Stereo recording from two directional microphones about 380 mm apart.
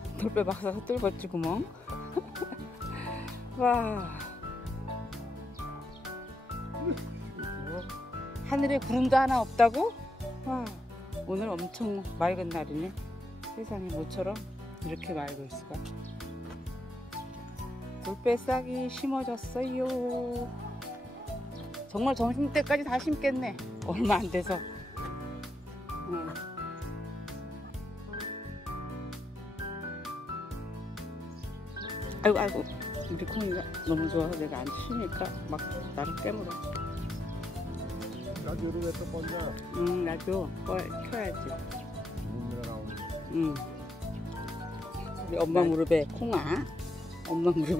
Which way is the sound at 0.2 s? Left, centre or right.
Centre.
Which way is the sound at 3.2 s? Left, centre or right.
Centre.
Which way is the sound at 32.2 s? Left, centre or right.
Centre.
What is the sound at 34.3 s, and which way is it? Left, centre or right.
Speech, centre.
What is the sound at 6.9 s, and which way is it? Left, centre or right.
Speech, right.